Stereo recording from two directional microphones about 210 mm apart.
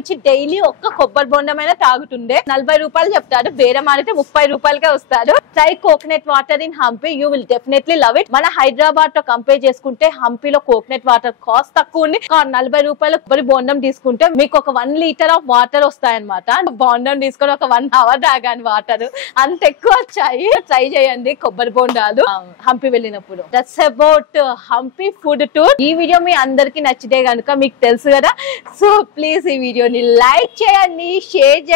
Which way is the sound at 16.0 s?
10° left (ahead or behind).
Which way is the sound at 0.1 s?
10° left (ahead or behind).